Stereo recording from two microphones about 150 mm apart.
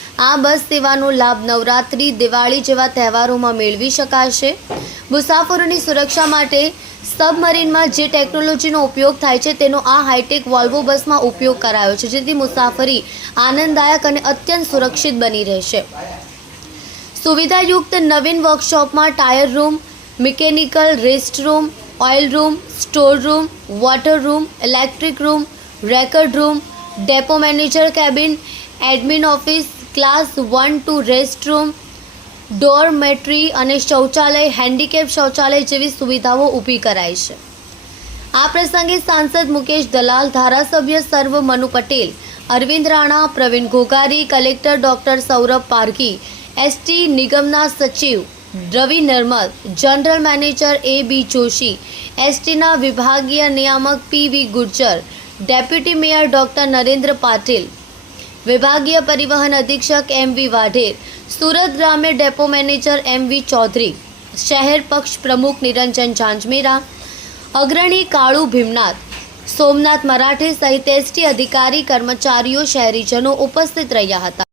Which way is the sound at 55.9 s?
30° right (ahead or behind).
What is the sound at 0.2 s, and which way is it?
A woman's voice, 25° right (ahead or behind).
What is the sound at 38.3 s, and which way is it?
A woman's voice, 35° right (ahead or behind).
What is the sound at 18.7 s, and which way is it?
A woman's voice, 30° right (ahead or behind).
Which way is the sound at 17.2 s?
30° right (ahead or behind).